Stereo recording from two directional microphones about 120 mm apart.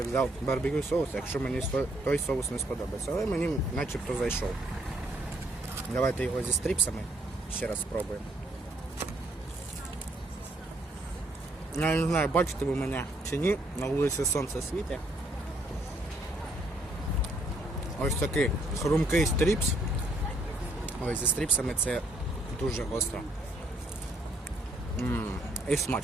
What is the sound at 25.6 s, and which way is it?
Speech, centre (ahead or behind).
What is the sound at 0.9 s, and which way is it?
Speech, 10° left (ahead or behind).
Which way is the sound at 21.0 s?
15° left (ahead or behind).